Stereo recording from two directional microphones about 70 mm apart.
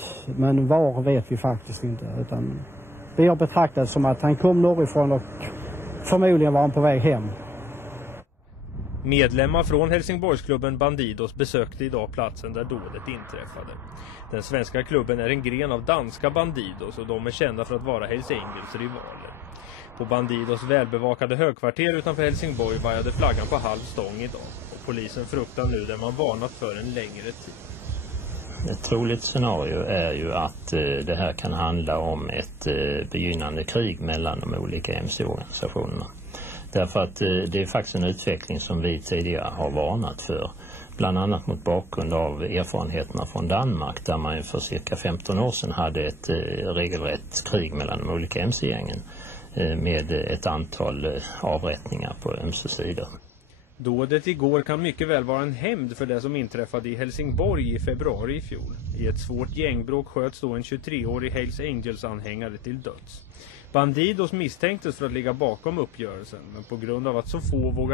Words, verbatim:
Men var vet vi faktiskt inte. Utan vi har betraktat som att han kom norrifrån och förmodligen var han på väg hem. Medlemmar från Helsingborgsklubben Bandidos besökte idag platsen där dådet inträffade. Den svenska klubben är en gren av danska Bandidos och de är kända för att vara Hells Angels rivaler. På Bandidos välbevakade högkvarter utanför Helsingborg vajade flaggan på halv stång idag. Och polisen fruktar nu det man varnat för en längre tid. Ett troligt scenario är ju att eh, det här kan handla om ett eh, begynnande krig mellan de olika M C-organisationerna. Därför att eh, det är faktiskt en utveckling som vi tidigare har varnat för. Bland annat mot bakgrund av erfarenheterna från Danmark där man för cirka femton år sedan hade ett eh, regelrätt krig mellan de olika M C-gängen eh, med ett antal eh, avrättningar på ömse sidor. Dådet igår kan mycket väl vara en hämnd för det som inträffade i Helsingborg i februari i fjol. I ett svårt gängbråk sköts då en tjugotreårig Hells Angels-anhängare till döds. Bandidos misstänktes för att ligga bakom uppgörelsen, men på grund av att så få vågar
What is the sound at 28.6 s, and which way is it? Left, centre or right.
Speech, right.